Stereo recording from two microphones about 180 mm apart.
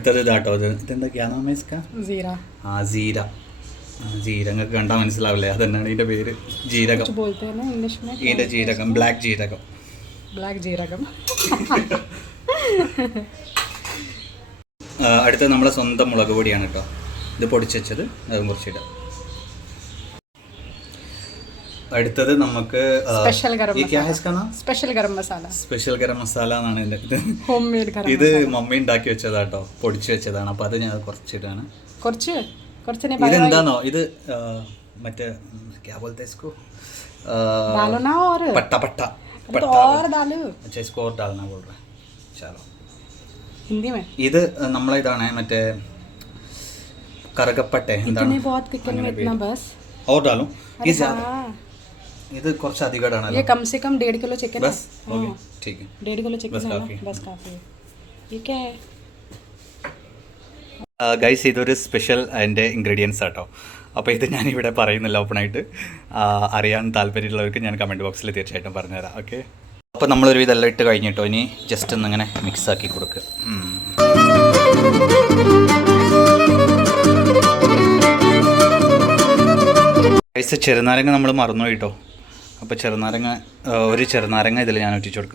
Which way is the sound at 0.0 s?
45° left (ahead or behind).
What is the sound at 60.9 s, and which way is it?
Speech, 5° left (ahead or behind).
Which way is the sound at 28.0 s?
35° left (ahead or behind).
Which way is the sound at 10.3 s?
25° left (ahead or behind).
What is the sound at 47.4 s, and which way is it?
A man's voice, 30° left (ahead or behind).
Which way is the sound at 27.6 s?
20° left (ahead or behind).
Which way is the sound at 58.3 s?
30° left (ahead or behind).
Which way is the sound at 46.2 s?
30° left (ahead or behind).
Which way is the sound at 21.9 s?
25° left (ahead or behind).